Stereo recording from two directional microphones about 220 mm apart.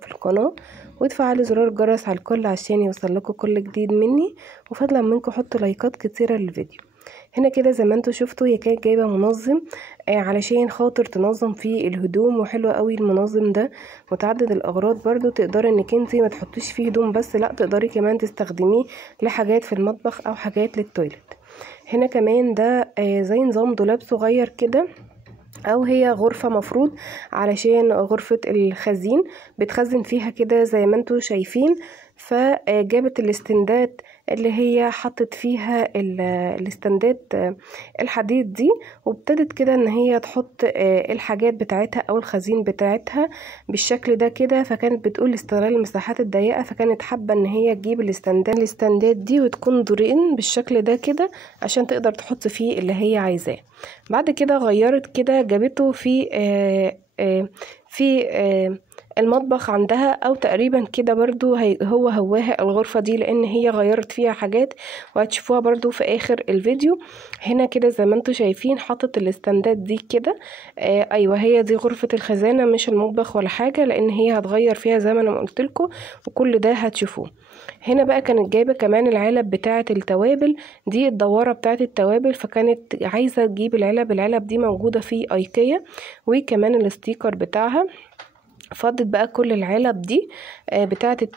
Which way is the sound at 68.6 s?
5° right (ahead or behind).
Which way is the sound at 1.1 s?
10° right (ahead or behind).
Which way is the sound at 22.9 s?
10° right (ahead or behind).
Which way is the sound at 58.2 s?
5° right (ahead or behind).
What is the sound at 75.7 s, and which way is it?
Speech, 15° right (ahead or behind).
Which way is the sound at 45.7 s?
10° right (ahead or behind).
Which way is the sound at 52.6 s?
10° right (ahead or behind).